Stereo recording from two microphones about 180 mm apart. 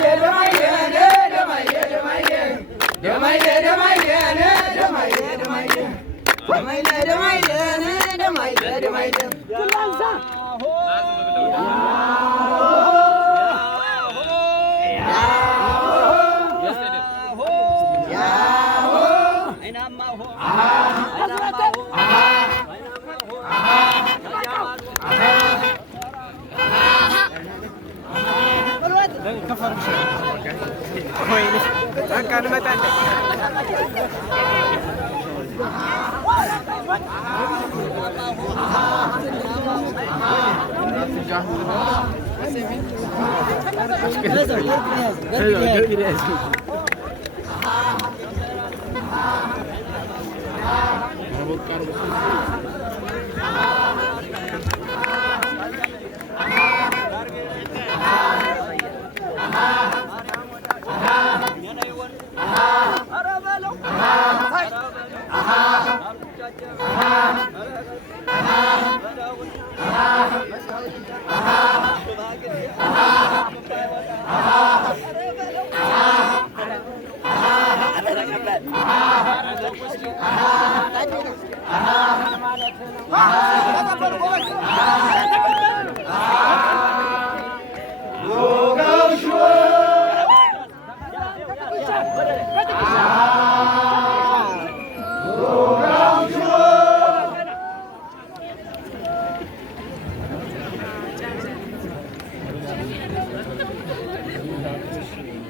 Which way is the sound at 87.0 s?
10° right (ahead or behind).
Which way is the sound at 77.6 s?
45° right (ahead or behind).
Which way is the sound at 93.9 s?
30° right (ahead or behind).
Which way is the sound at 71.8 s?
40° right (ahead or behind).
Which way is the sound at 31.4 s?
35° right (ahead or behind).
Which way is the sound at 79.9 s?
30° right (ahead or behind).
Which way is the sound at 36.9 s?
25° right (ahead or behind).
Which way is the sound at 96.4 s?
40° right (ahead or behind).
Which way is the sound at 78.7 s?
30° right (ahead or behind).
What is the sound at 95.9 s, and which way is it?
Chant, 25° right (ahead or behind).